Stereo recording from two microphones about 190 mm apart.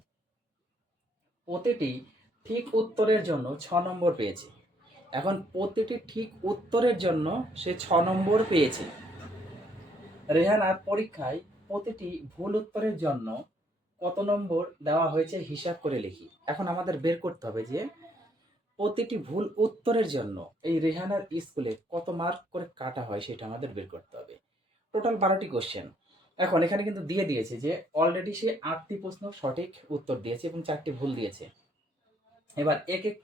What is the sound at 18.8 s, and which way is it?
Speech, 30° right (ahead or behind).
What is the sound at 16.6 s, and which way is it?
Speech, 20° right (ahead or behind).